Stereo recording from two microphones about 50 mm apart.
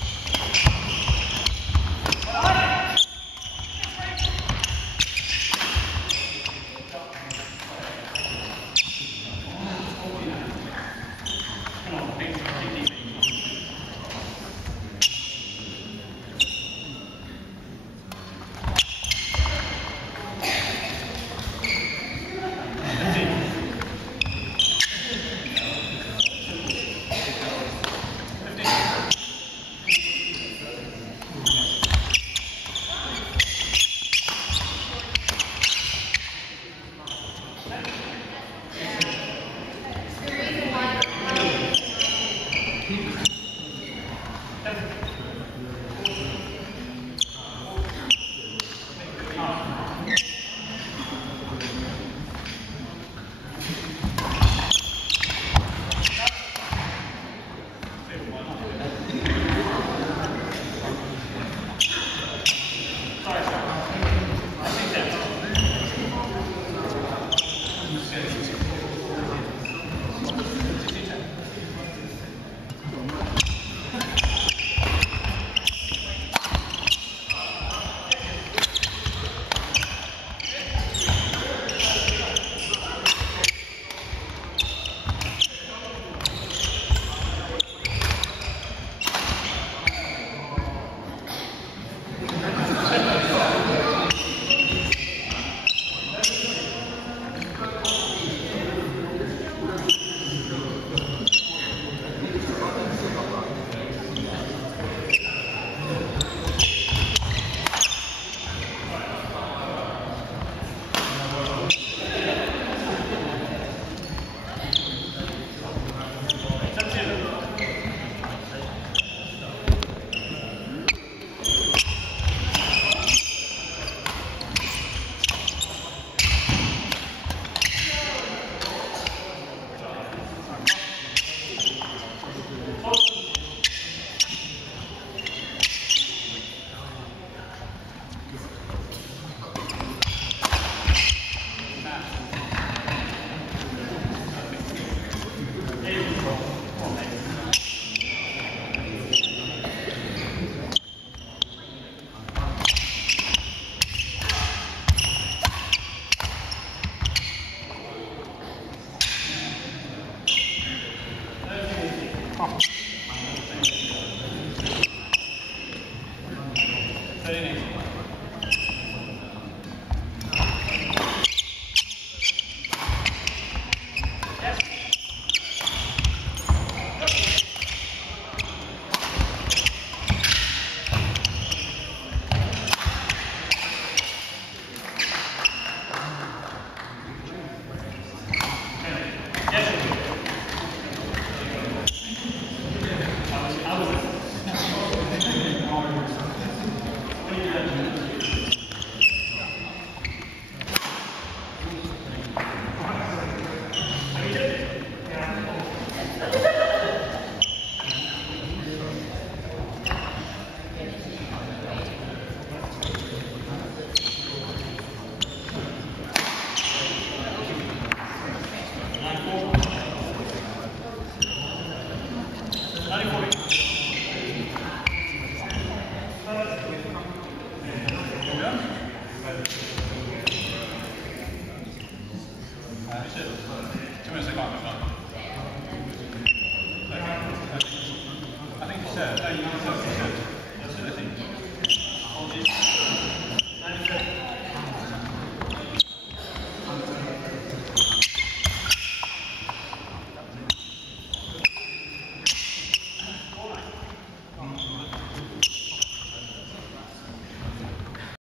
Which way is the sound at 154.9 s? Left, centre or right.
Centre.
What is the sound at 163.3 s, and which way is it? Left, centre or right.
Basketball bounce, centre.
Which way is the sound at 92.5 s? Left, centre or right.
Right.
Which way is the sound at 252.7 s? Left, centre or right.
Centre.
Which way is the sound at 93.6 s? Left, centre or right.
Right.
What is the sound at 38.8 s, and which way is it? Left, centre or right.
Basketball bounce, centre.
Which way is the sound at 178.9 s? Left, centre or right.
Centre.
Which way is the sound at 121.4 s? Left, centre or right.
Centre.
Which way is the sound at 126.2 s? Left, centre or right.
Centre.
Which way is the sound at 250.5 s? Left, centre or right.
Centre.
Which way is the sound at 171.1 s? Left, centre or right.
Centre.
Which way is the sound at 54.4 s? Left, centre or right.
Centre.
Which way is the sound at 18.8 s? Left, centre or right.
Centre.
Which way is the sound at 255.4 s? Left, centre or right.
Centre.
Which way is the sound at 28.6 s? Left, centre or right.
Centre.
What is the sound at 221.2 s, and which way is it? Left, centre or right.
Basketball bounce, centre.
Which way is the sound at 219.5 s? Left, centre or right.
Right.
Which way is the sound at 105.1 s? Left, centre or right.
Centre.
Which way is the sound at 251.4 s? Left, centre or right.
Right.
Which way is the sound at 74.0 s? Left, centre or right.
Centre.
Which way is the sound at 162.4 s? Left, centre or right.
Centre.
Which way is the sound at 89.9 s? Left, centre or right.
Centre.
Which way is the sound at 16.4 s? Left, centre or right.
Centre.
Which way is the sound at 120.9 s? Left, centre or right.
Right.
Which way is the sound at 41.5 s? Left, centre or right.
Centre.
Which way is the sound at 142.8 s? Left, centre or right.
Centre.